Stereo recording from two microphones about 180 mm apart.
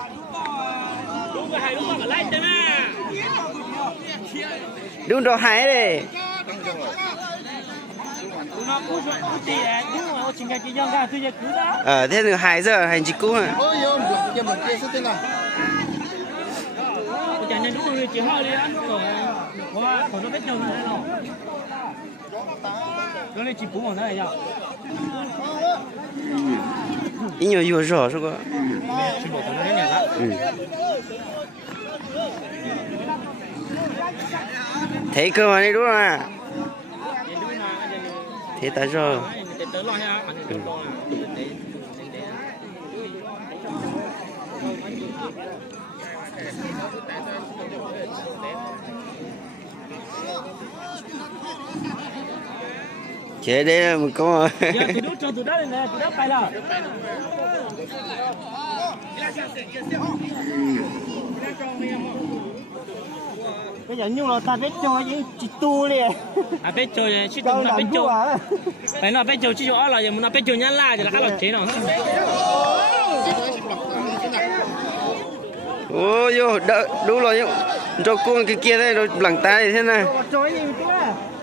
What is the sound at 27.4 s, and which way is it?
Speech, centre (ahead or behind).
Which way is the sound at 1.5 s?
50° left (ahead or behind).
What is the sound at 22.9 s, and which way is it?
Speech, 65° left (ahead or behind).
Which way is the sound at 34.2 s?
70° left (ahead or behind).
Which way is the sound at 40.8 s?
70° left (ahead or behind).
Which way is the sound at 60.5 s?
20° right (ahead or behind).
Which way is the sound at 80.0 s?
60° right (ahead or behind).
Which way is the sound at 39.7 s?
70° left (ahead or behind).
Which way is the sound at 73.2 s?
50° left (ahead or behind).